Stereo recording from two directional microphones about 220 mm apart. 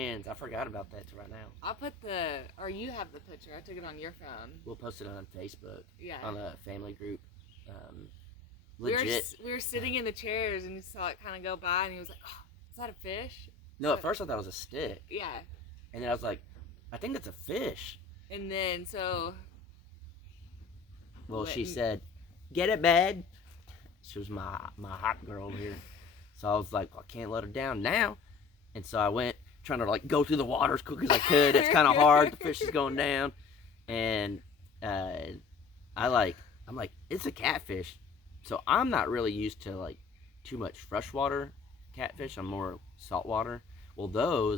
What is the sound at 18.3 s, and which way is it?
Speech, 20° left (ahead or behind).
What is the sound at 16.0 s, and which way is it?
Speech, centre (ahead or behind).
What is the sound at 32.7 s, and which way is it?
Speech, centre (ahead or behind).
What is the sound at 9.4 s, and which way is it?
Speech, 20° left (ahead or behind).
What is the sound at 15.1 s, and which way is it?
Speech, 20° left (ahead or behind).